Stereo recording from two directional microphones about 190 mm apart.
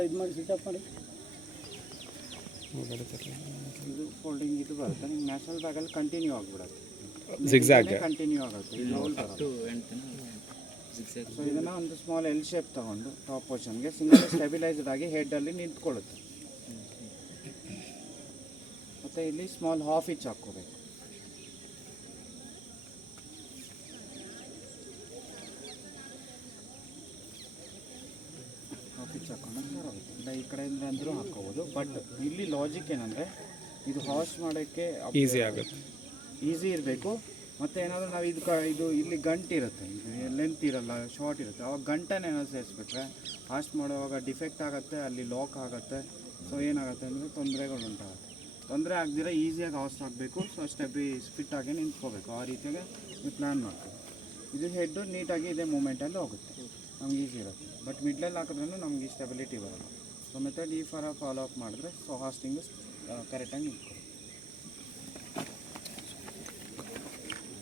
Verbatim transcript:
ఇది మరి చెప్పండి ಇದು ಫೋಲ್ಡಿಂಗ್ ಇದು ಬರುತ್ತೆ ನಿಮಗೆ ನ್ಯಾಷನಲ್ ಬ್ಯಾಗಲ್ಲಿ ಕಂಟಿನ್ಯೂ ಆಗಿಬಿಡುತ್ತೆ ಜಿಗ್ಜಾಗ್ ಕಂಟಿನ್ಯೂ ಆಗುತ್ತೆ ಇಲ್ಲಿ ಹೋಲ್ ಬರುತ್ತೆ ಜಿಗ್ಜಾಗ್ ಸೊ ಇದನ್ನ ಒಂದು ಸ್ಮಾಲ್ ಎಲ್ ಶೇಪ್ ತಗೊಂಡು ಟಾಪ್ ಪೋರ್ಷನ್ಗೆ ಸಿಂಗಲ್ ಸ್ಟೆಬಿಲೈಸ್ಡ್ ಆಗಿ ಹೆಡ್ ಅಲ್ಲಿ ನಿಂತ್ಕೊಳ್ಳುತ್ತೆ ಮತ್ತೆ ಇಲ್ಲಿ ಸ್ಮಾಲ್ ಹಾಫ್ ಇಂಚ್ ಹಾಕೋಬೇಕು ಹಾಫ್ ಇಂಚ್ ಹಾಕೊಂಡ್ರೆ ಇಲ್ಲ ಈ ಕಡೆಯಿಂದ ಅಂದರೂ ಹಾಕೋಬೋದು ಬಟ್ ಇಲ್ಲಿ ಲಾಜಿಕ್ ಏನಂದರೆ ಇದು ವಾಶ್ ಮಾಡೋಕ್ಕೆ ಈಸಿ ಆಗುತ್ತೆ ಈಸಿ ಇರಬೇಕು ಮತ್ತು ಏನಾದರೂ ನಾವು ಇದು ಕ ಇದು ಇಲ್ಲಿ ಗಂಟು ಇರುತ್ತೆ ಇದು ಲೆಂತ್ ಇರಲ್ಲ ಶಾರ್ಟ್ ಇರುತ್ತೆ ಅವಾಗ ಗಂಟನ್ನು ಏನಾದ್ರು ಸೇರಿಸ್ಬಿಟ್ರೆ ವಾಶ್ ಮಾಡುವಾಗ ಡಿಫೆಕ್ಟ್ ಆಗುತ್ತೆ ಅಲ್ಲಿ ಲಾಕ್ ಆಗುತ್ತೆ ಸೊ ಏನಾಗುತ್ತೆ ಅಂದರೆ ತೊಂದರೆಗಳು ಉಂಟಾಗುತ್ತೆ ತೊಂದರೆ ಆಗದಿರ ಈಸಿಯಾಗಿ ವಾಶ್ ಆಗಬೇಕು ಸೊ ಸ್ಟೆಬಿ ಫಿಟ್ಟಾಗಿ ನಿಂತ್ಕೋಬೇಕು ಆ ರೀತಿಯಾಗಿ ನೀವು ಪ್ಲ್ಯಾನ್ ಮಾಡ್ತೀವಿ ಇದು ಹೆಡ್ಡು ನೀಟಾಗಿ ಇದೇ ಮೂಮೆಂಟಲ್ಲಿ ಹೋಗುತ್ತೆ ನಮ್ಗೆ ಈಸಿ ಇರುತ್ತೆ ಬಟ್ ಮಿಡ್ಲಲ್ಲಿ ಹಾಕಿದ್ರೂ ನಮಗೆ ಸ್ಟೆಬಿಲಿಟಿ ಬರೋಲ್ಲ ಸೊ ಮೆಥಡ್ ಈ ಫಾರ ಫಾಲೋ ಅಪ್ ಮಾಡಿದ್ರೆ ಸೊ ಹಾಸ್ಟಿಂಗು ಕರೆಕ್ಟಾಗಿ ನಿಂತ್ಕೊಳ್ಳಿ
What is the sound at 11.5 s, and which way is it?
Speech, 20° left (ahead or behind).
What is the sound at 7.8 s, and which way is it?
Speech, 30° left (ahead or behind).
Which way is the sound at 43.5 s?
25° left (ahead or behind).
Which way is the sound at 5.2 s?
30° left (ahead or behind).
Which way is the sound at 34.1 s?
25° left (ahead or behind).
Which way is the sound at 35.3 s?
40° left (ahead or behind).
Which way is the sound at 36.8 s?
25° left (ahead or behind).